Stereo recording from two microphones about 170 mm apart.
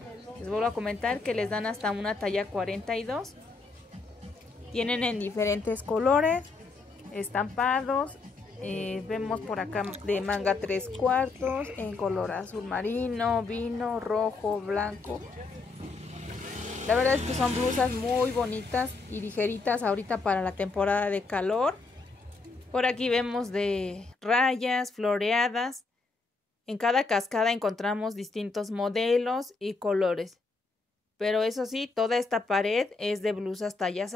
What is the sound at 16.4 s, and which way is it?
Vehicle, 45° right (ahead or behind).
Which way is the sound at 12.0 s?
Centre (ahead or behind).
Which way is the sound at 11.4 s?
10° right (ahead or behind).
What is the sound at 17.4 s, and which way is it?
Speech, 5° left (ahead or behind).